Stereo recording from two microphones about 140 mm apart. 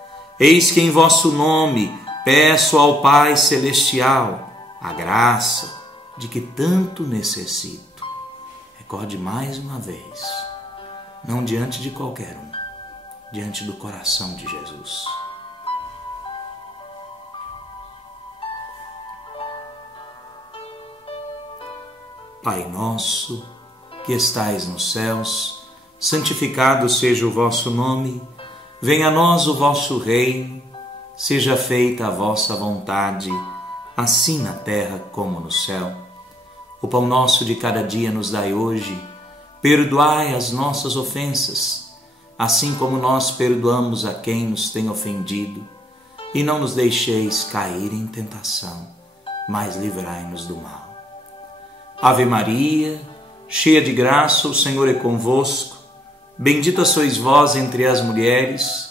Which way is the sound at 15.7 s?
40° left (ahead or behind).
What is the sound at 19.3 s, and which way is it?
Music, 40° left (ahead or behind).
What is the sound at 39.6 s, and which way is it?
Speech, centre (ahead or behind).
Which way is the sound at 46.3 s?
Centre (ahead or behind).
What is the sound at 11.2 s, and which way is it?
Speech, centre (ahead or behind).